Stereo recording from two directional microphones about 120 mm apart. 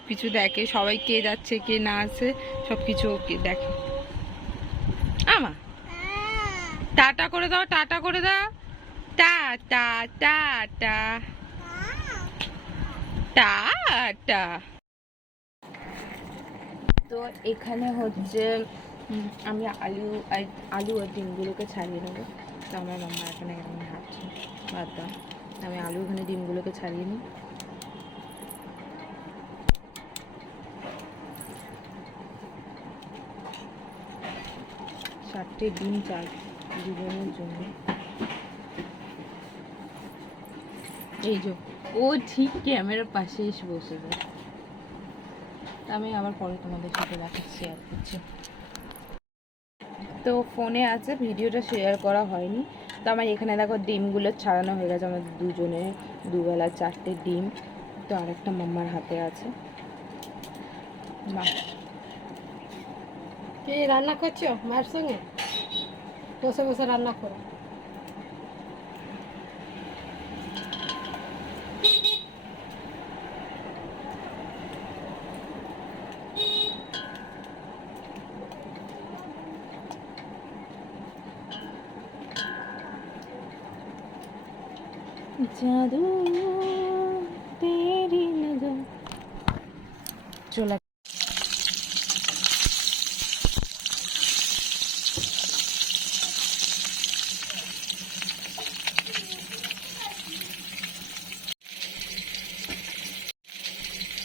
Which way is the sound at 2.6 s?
Centre (ahead or behind).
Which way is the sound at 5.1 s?
Centre (ahead or behind).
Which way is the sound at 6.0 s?
5° left (ahead or behind).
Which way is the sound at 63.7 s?
35° right (ahead or behind).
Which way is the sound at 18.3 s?
15° left (ahead or behind).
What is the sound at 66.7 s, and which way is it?
A woman's voice, 35° right (ahead or behind).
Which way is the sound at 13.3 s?
Centre (ahead or behind).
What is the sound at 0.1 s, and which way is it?
Speech, 15° left (ahead or behind).